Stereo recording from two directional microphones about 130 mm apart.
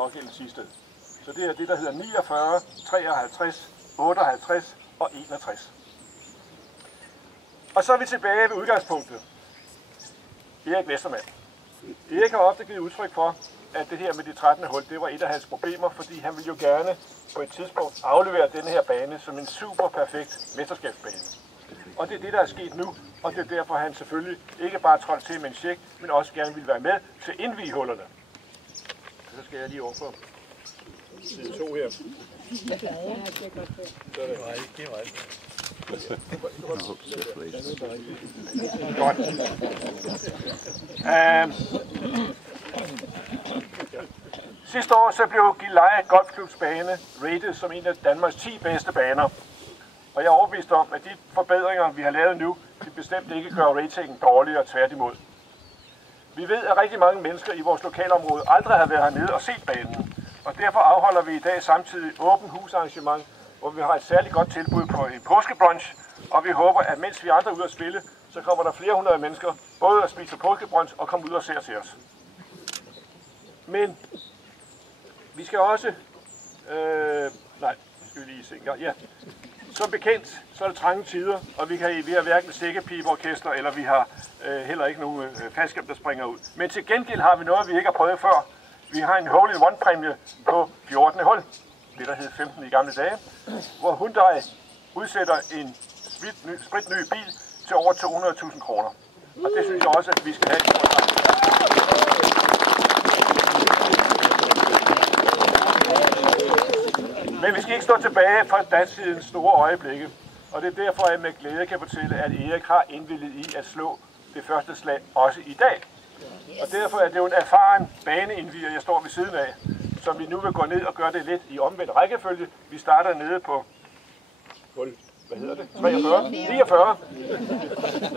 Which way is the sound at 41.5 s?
50° left (ahead or behind).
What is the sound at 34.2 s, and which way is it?
Speech, 10° right (ahead or behind).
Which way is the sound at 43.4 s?
50° left (ahead or behind).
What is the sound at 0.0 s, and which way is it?
Speech, 40° left (ahead or behind).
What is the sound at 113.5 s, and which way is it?
Speech, 10° right (ahead or behind).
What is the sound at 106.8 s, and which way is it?
Run, 40° left (ahead or behind).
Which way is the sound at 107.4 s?
Centre (ahead or behind).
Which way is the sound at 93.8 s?
5° right (ahead or behind).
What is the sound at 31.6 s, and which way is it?
Speech, centre (ahead or behind).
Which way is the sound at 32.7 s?
45° left (ahead or behind).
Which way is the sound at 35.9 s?
45° right (ahead or behind).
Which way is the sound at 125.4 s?
5° right (ahead or behind).